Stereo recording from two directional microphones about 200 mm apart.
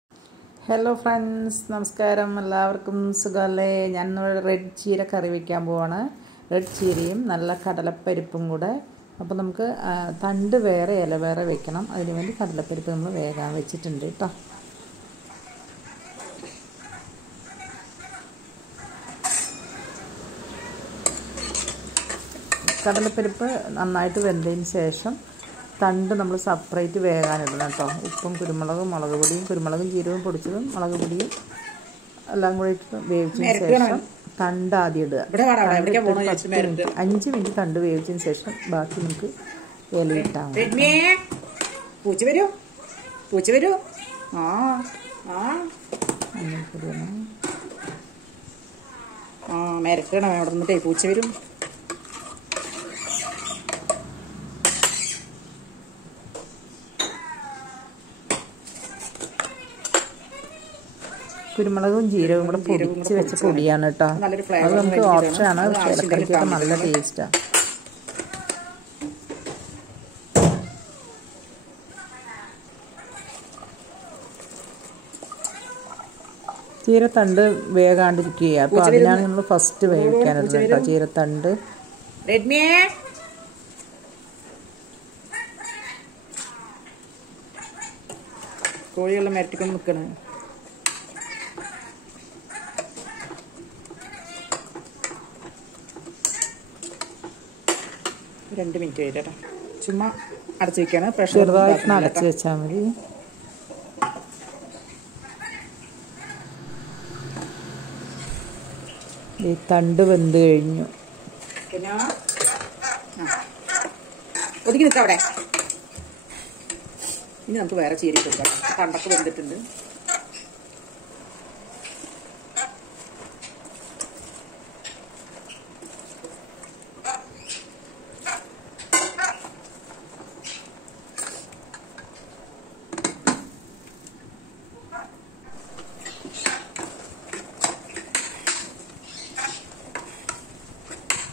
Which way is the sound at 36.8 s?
10° right (ahead or behind).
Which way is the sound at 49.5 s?
45° right (ahead or behind).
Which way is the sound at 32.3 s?
15° right (ahead or behind).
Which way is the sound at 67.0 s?
20° right (ahead or behind).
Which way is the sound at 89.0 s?
50° right (ahead or behind).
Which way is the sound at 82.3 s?
50° right (ahead or behind).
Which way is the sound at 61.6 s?
10° right (ahead or behind).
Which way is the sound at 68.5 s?
55° right (ahead or behind).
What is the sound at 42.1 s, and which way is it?
Speech, 45° right (ahead or behind).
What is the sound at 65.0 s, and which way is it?
Speech, 20° right (ahead or behind).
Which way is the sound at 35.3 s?
45° right (ahead or behind).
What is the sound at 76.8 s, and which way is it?
Speech, 30° right (ahead or behind).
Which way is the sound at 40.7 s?
50° right (ahead or behind).